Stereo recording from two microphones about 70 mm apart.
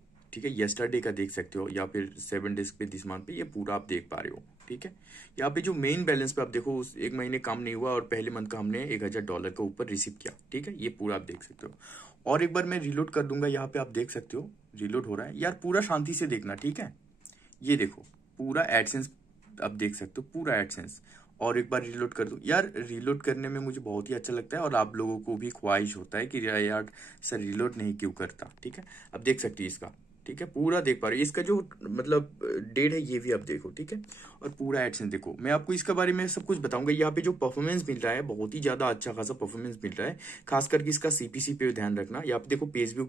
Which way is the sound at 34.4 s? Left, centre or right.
Centre.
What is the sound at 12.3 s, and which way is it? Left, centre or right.
Speech, centre.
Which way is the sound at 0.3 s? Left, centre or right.
Left.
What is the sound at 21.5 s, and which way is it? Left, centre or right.
A man's voice, centre.